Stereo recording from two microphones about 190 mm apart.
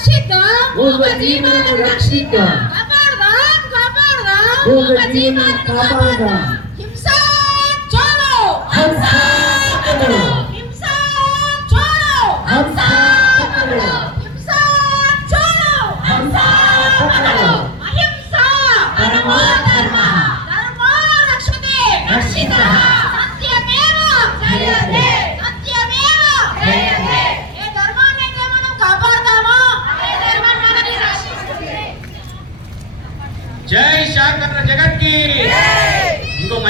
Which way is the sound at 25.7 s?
25° right (ahead or behind).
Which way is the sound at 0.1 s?
50° right (ahead or behind).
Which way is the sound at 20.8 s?
25° right (ahead or behind).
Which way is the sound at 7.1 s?
35° right (ahead or behind).